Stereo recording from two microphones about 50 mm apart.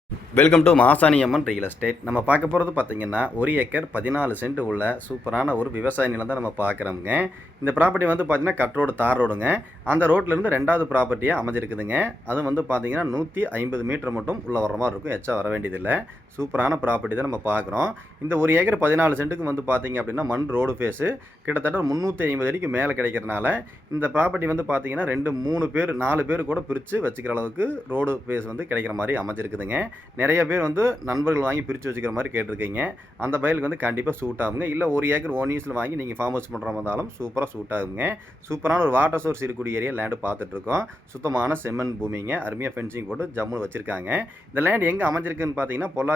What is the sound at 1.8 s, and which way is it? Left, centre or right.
Speech, right.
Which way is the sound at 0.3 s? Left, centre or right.
Left.